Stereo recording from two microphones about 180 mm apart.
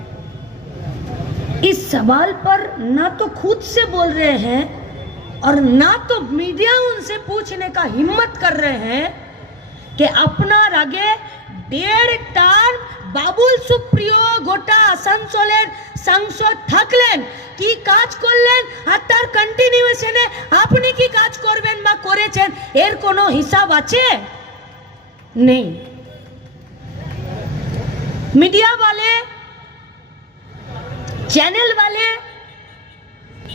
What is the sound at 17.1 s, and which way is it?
A woman's voice, 70° right (ahead or behind).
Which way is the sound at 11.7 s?
75° right (ahead or behind).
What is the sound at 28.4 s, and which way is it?
A woman's voice, 75° right (ahead or behind).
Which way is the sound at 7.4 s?
70° right (ahead or behind).